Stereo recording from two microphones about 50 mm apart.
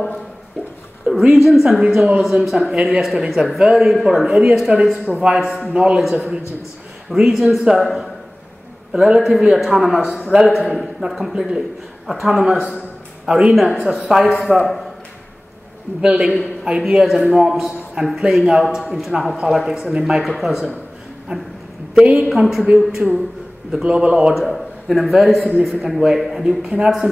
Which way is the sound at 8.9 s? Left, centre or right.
Centre.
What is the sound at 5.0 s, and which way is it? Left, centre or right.
A man's voice, right.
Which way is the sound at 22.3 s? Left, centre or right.
Centre.